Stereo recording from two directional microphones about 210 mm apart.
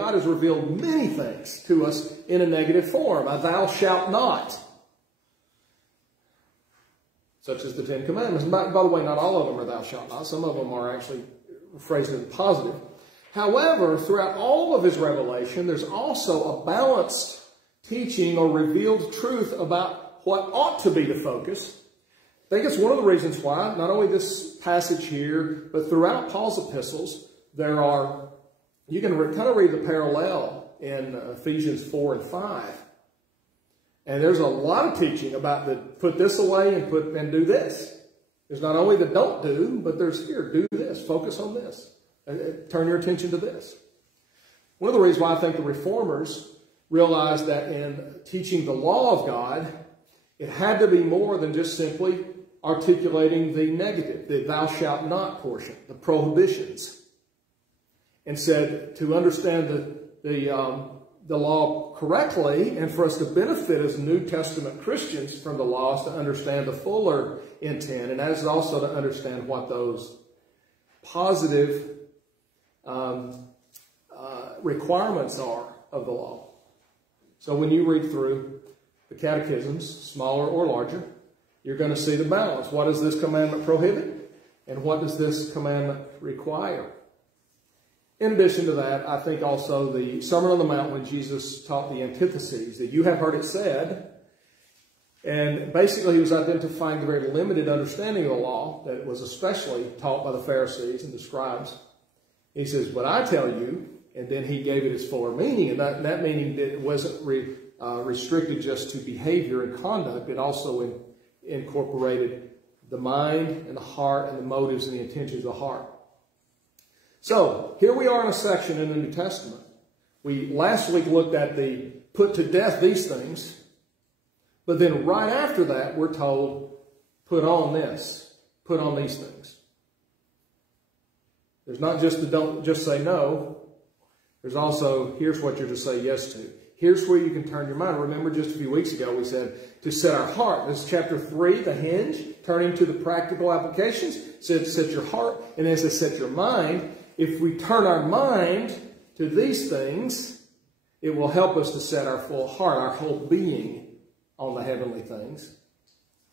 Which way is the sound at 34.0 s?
20° right (ahead or behind).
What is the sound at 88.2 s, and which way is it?
A man's voice, 15° right (ahead or behind).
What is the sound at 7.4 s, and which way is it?
A man's voice, 20° right (ahead or behind).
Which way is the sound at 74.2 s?
10° right (ahead or behind).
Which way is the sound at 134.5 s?
15° right (ahead or behind).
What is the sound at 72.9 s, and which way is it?
A man's voice, 15° right (ahead or behind).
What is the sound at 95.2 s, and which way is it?
A man's voice, 15° right (ahead or behind).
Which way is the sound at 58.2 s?
15° right (ahead or behind).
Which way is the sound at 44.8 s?
15° right (ahead or behind).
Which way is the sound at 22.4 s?
15° right (ahead or behind).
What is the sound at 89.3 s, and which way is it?
A man's voice, 15° right (ahead or behind).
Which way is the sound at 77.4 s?
15° right (ahead or behind).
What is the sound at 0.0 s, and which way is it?
A man's voice, 15° right (ahead or behind).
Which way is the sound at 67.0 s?
15° right (ahead or behind).